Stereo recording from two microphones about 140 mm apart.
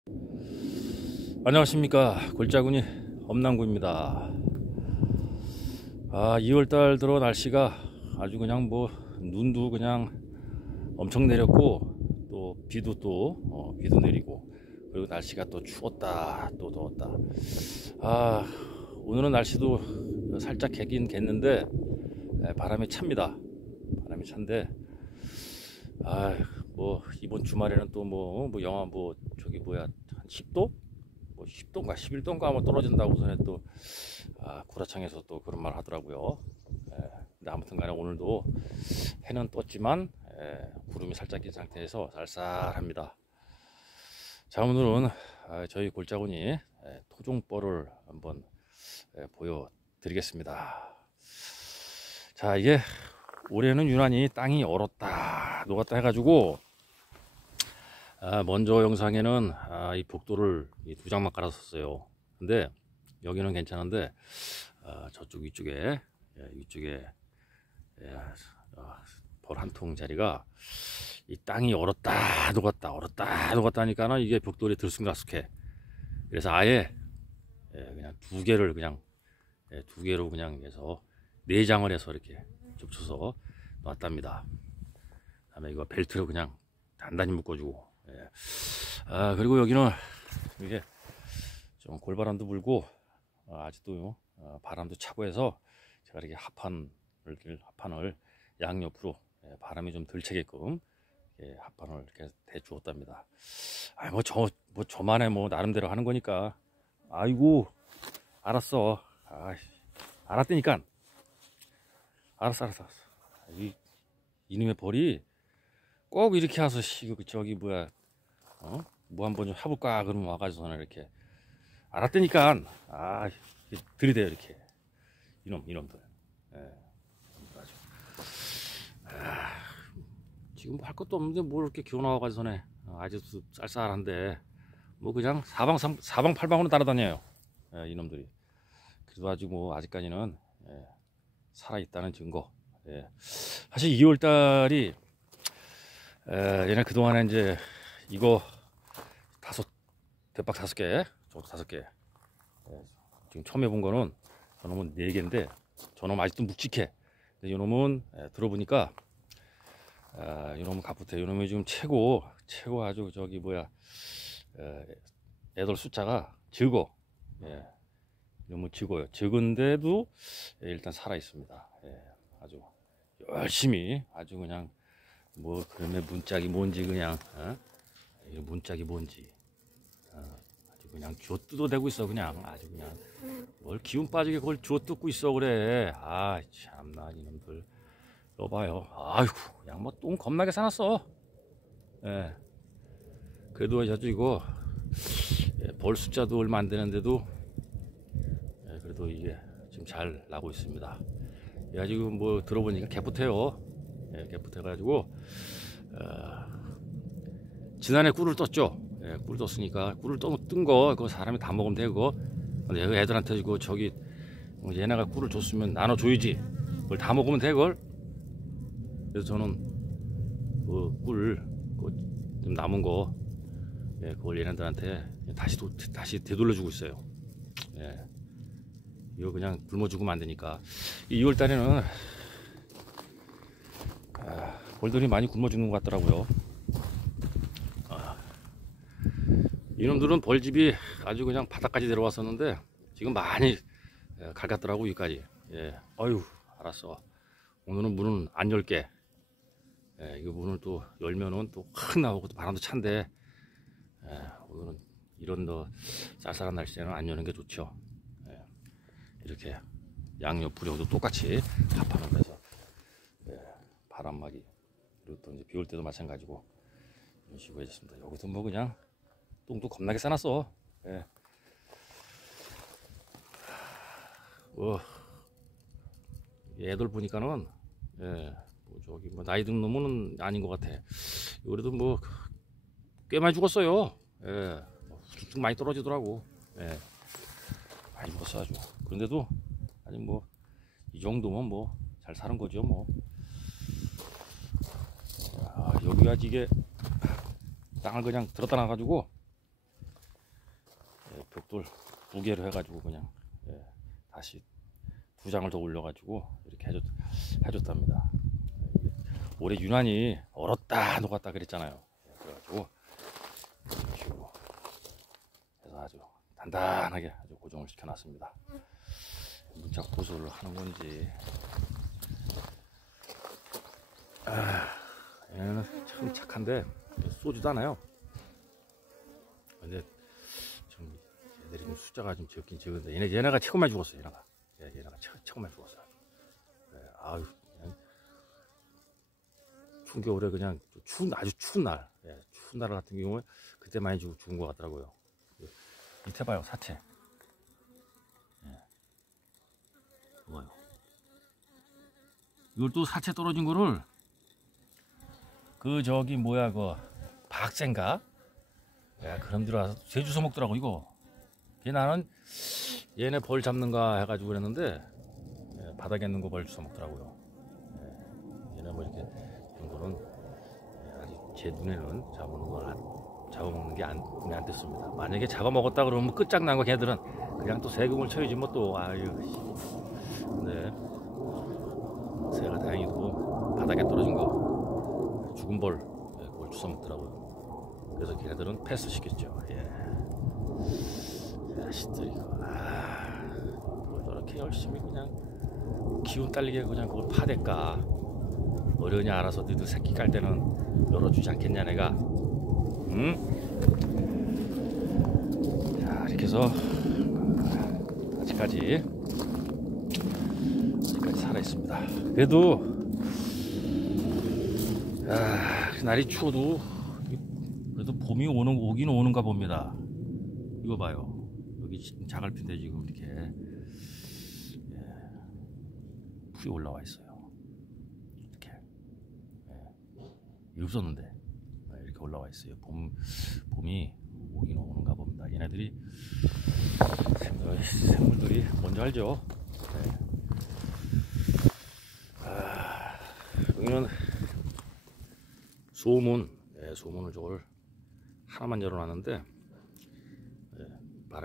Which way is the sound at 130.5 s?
Centre (ahead or behind).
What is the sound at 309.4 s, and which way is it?
Speech, centre (ahead or behind).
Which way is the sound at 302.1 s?
Centre (ahead or behind).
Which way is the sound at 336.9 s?
20° left (ahead or behind).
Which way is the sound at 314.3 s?
15° right (ahead or behind).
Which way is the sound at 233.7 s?
5° right (ahead or behind).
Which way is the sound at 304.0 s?
Centre (ahead or behind).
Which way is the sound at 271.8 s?
Centre (ahead or behind).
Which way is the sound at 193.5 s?
5° right (ahead or behind).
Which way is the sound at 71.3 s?
5° left (ahead or behind).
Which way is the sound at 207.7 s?
Centre (ahead or behind).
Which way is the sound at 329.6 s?
15° left (ahead or behind).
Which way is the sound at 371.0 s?
Centre (ahead or behind).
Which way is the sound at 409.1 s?
20° right (ahead or behind).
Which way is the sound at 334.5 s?
20° left (ahead or behind).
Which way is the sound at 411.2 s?
Centre (ahead or behind).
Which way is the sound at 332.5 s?
15° left (ahead or behind).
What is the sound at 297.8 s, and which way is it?
Speech, centre (ahead or behind).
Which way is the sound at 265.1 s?
5° left (ahead or behind).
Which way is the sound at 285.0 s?
5° right (ahead or behind).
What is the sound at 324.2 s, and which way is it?
Bee, 20° left (ahead or behind).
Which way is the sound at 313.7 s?
30° right (ahead or behind).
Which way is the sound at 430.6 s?
Centre (ahead or behind).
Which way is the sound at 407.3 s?
15° right (ahead or behind).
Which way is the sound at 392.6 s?
Centre (ahead or behind).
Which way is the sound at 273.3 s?
Centre (ahead or behind).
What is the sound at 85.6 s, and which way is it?
Speech, 5° left (ahead or behind).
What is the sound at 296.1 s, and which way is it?
Speech, centre (ahead or behind).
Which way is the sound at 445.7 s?
Centre (ahead or behind).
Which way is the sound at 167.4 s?
Centre (ahead or behind).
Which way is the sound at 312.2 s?
10° right (ahead or behind).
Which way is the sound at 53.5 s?
Centre (ahead or behind).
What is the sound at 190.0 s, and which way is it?
Speech, 5° right (ahead or behind).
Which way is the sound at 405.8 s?
Centre (ahead or behind).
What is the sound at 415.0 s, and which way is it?
Speech, 5° right (ahead or behind).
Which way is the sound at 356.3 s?
Centre (ahead or behind).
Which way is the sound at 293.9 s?
30° right (ahead or behind).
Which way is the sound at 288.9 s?
Centre (ahead or behind).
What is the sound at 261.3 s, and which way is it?
Speech, centre (ahead or behind).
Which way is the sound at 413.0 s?
Centre (ahead or behind).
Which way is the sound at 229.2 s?
Centre (ahead or behind).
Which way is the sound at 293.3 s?
5° right (ahead or behind).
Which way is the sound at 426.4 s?
Centre (ahead or behind).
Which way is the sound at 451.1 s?
Centre (ahead or behind).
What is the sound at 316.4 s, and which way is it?
Speech, 5° right (ahead or behind).